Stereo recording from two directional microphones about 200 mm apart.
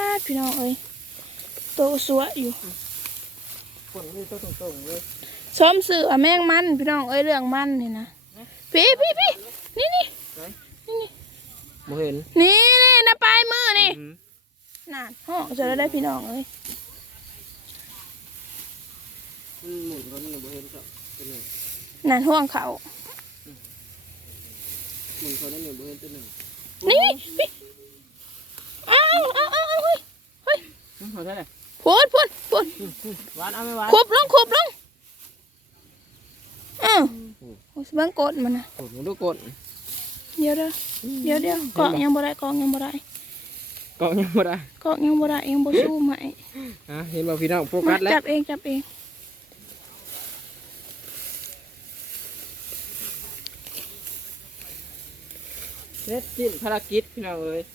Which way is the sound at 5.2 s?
30° right (ahead or behind).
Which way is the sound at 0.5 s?
20° right (ahead or behind).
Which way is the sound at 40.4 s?
5° left (ahead or behind).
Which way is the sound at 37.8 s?
15° right (ahead or behind).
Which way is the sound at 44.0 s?
10° right (ahead or behind).